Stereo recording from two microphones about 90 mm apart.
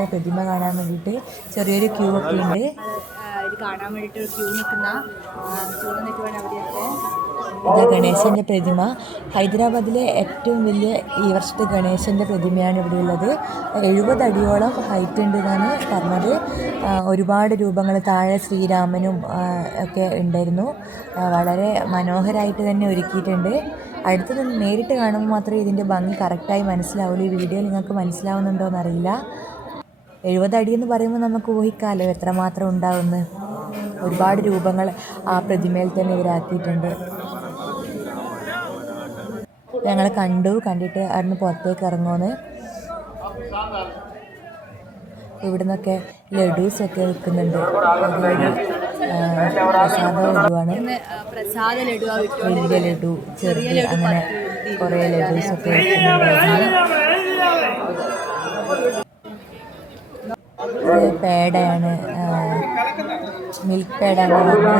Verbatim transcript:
പ്രതിമ കാണാൻ വേണ്ടിയിട്ട് ചെറിയൊരു ക്യൂ ഒക്കെ ഉണ്ട്. ഇത് കാണാൻ വേണ്ടിയിട്ട് ക്യൂ നിൽക്കുന്ന ക്യൂ നിൽക്കുവാൻ അവരെയൊക്കെ. ഇത് ഗണേശൻ്റെ പ്രതിമ. ഹൈദരാബാദിലെ ഏറ്റവും വലിയ ഈ വർഷത്തെ ഗണേശൻ്റെ പ്രതിമയാണ് ഇവിടെയുള്ളത്. എഴുപത് അടിയോളം ഹൈറ്റ് ഉണ്ട് എന്നാണ് പറഞ്ഞത്. ഒരുപാട് രൂപങ്ങൾ താഴെ ശ്രീരാമനും ഒക്കെ ഉണ്ടായിരുന്നു. വളരെ മനോഹരമായിട്ട് തന്നെ ഒരുക്കിയിട്ടുണ്ട്. അടുത്ത് നിന്ന് നേരിട്ട് കാണുമ്പോൾ മാത്രമേ ഇതിൻ്റെ ഭംഗി കറക്റ്റായി മനസ്സിലാവുള്ളൂ. ഈ വീഡിയോയിൽ നിങ്ങൾക്ക് മനസ്സിലാവുന്നുണ്ടോ എന്നറിയില്ല. എഴുപത് അടി എന്ന് പറയുമ്പോൾ നമുക്ക് ഊഹിക്കാമല്ലോ എത്രമാത്രം ഉണ്ടാവുമെന്ന്. ഒരുപാട് രൂപങ്ങൾ ആ പ്രതിമയിൽ തന്നെ ഇവരാക്കിയിട്ടുണ്ട്. ഞങ്ങൾ കണ്ടു. കണ്ടിട്ട് അവിടുന്ന് പുറത്തേക്ക് ഇറങ്ങുമെന്ന്. ഇവിടെ നിന്നൊക്കെ ലഡൂസൊക്കെ വിൽക്കുന്നുണ്ട്. പ്രസാദ ലഡുവാണ്. വലിയ ലഡു, ചെറിയ, അങ്ങനെ കുറേ ലഡൂസൊക്കെ വിൽക്കുന്നുണ്ട്. ഇത് പേടയാണ്, മിൽക്ക് പേടയാണ് പറഞ്ഞത്.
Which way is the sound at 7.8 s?
85° right.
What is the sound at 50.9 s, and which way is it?
A woman's voice, centre (ahead or behind).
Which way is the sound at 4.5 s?
5° left (ahead or behind).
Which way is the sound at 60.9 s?
20° right (ahead or behind).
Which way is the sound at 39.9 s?
25° right (ahead or behind).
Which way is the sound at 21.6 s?
25° right (ahead or behind).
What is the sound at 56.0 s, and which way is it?
Speech, 40° left (ahead or behind).